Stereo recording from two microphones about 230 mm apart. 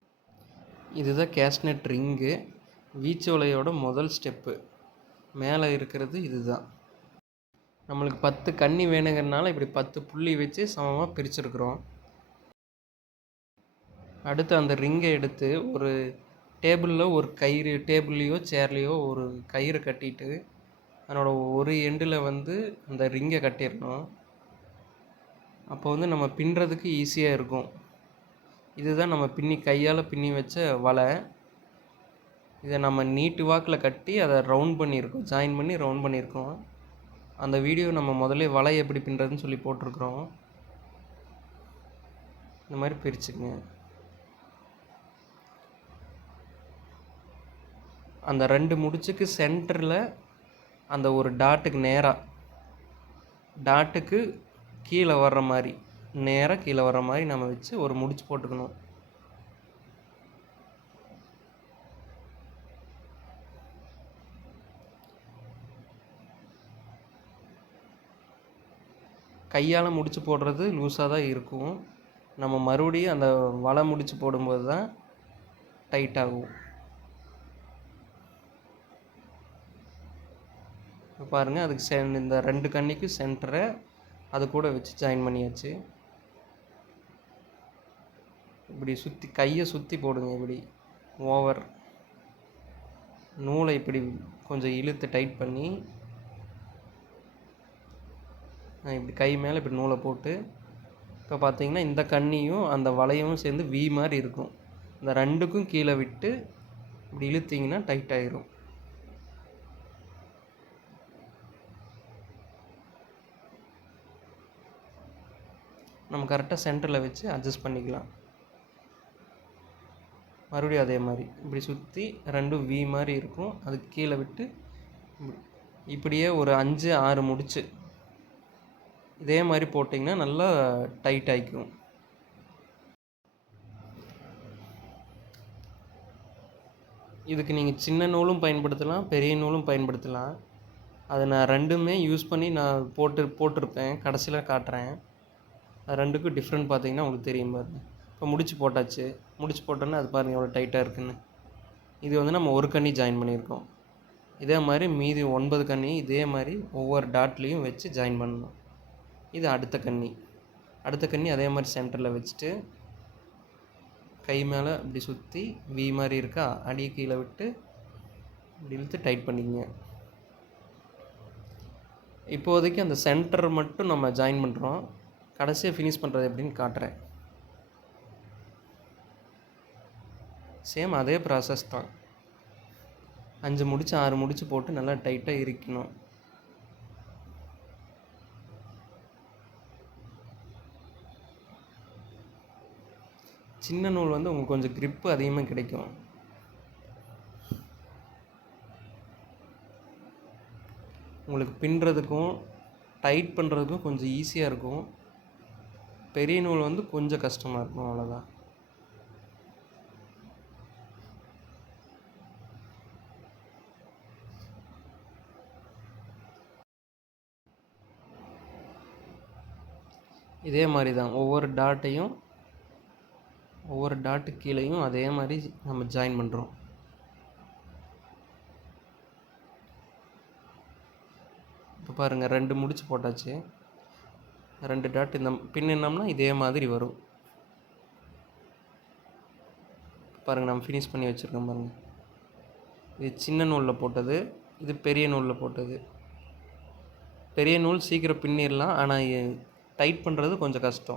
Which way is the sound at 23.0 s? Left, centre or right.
Centre.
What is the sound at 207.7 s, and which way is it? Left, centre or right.
Speech, right.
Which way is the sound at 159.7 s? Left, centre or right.
Centre.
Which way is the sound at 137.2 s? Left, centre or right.
Centre.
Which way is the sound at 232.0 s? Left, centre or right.
Centre.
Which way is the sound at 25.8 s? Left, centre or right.
Centre.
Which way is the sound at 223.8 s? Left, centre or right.
Centre.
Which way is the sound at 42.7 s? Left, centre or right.
Centre.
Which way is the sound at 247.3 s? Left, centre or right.
Centre.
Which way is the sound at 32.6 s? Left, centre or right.
Centre.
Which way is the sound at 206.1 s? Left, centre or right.
Centre.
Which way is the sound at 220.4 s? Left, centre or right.
Centre.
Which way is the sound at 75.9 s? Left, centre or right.
Centre.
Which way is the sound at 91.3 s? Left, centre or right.
Centre.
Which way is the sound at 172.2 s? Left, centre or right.
Centre.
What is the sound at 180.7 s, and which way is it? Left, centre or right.
Speech, centre.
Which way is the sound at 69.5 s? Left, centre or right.
Centre.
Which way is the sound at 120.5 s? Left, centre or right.
Centre.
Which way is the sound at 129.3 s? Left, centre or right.
Centre.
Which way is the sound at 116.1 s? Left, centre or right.
Centre.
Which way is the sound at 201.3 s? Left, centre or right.
Centre.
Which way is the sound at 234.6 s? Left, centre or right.
Centre.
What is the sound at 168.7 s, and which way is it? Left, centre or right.
Speech, centre.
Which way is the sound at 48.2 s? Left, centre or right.
Centre.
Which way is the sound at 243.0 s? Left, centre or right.
Centre.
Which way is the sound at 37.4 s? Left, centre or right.
Centre.